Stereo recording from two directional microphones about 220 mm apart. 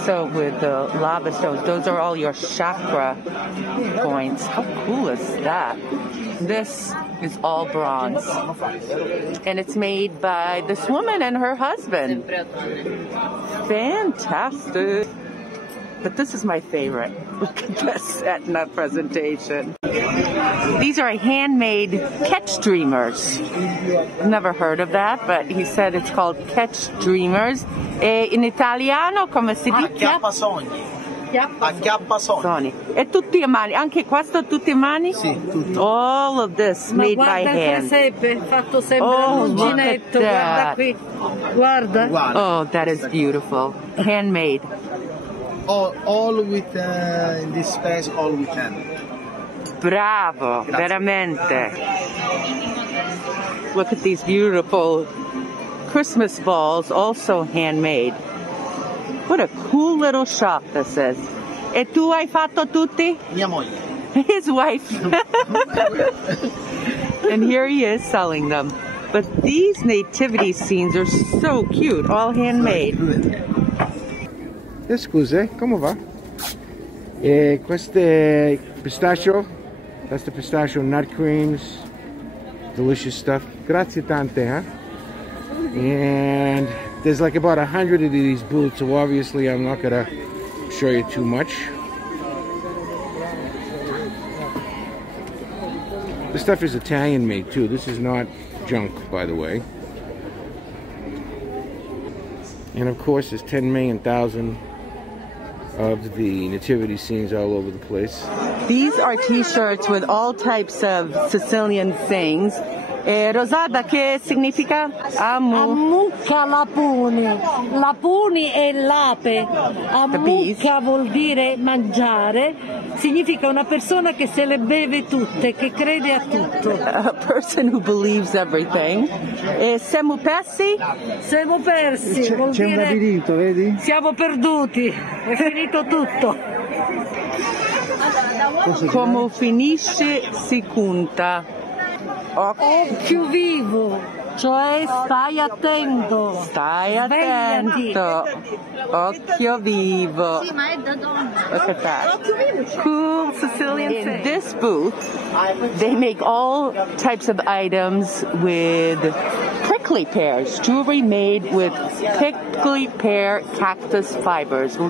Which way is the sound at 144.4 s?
20° left (ahead or behind).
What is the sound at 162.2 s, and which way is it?
Speech, 10° right (ahead or behind).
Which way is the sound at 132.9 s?
45° right (ahead or behind).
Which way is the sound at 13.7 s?
10° right (ahead or behind).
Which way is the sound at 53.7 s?
5° right (ahead or behind).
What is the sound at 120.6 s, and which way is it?
Speech, 30° left (ahead or behind).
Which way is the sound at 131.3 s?
40° left (ahead or behind).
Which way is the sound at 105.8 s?
Centre (ahead or behind).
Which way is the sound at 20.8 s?
5° right (ahead or behind).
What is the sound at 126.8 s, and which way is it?
Speech, 15° right (ahead or behind).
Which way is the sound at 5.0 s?
5° right (ahead or behind).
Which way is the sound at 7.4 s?
5° right (ahead or behind).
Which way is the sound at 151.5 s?
15° right (ahead or behind).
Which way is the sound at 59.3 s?
10° right (ahead or behind).